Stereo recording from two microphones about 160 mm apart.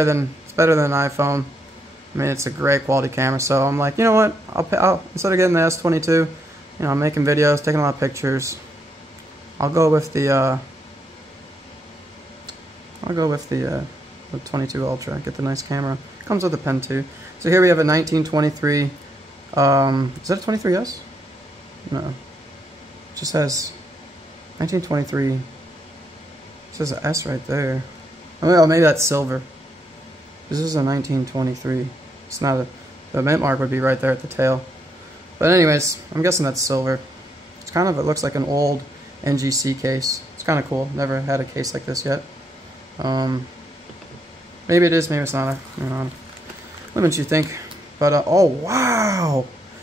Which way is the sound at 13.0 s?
25° right (ahead or behind).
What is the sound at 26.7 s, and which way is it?
Speech, 20° right (ahead or behind).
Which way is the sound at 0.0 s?
15° right (ahead or behind).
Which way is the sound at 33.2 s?
15° right (ahead or behind).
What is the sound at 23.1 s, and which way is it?
Speech, 20° right (ahead or behind).